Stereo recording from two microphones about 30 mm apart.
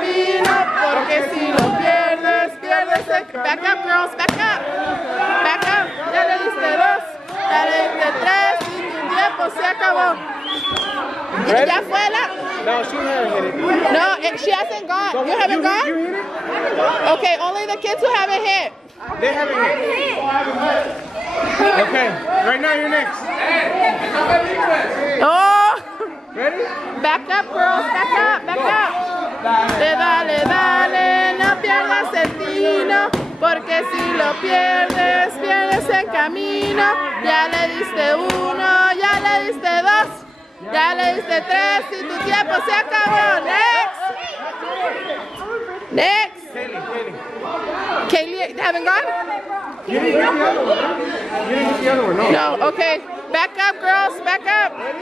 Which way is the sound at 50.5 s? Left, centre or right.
Right.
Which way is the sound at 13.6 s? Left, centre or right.
Centre.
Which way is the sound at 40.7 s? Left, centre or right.
Centre.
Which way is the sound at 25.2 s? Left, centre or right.
Centre.